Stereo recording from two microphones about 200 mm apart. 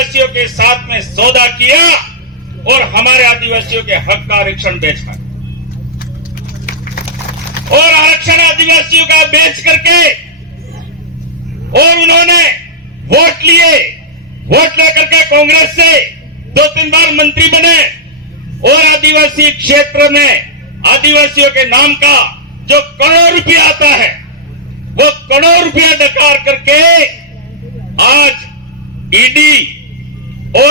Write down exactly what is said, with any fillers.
आदिवासियों के साथ में सौदा किया और हमारे आदिवासियों के हक का आरक्षण बेचकर और आरक्षण आदिवासियों का बेच करके और उन्होंने वोट लिए, वोट लेकर के कांग्रेस से दो तीन बार मंत्री बने और आदिवासी क्षेत्र में आदिवासियों के नाम का जो करोड़ रुपया आता है वो करोड़ रुपया डकार करके आज ईडी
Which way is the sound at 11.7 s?
55° right (ahead or behind).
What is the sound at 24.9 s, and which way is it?
A man's voice, 55° right (ahead or behind).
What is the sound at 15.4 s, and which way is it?
A man's voice, 55° right (ahead or behind).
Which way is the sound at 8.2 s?
50° right (ahead or behind).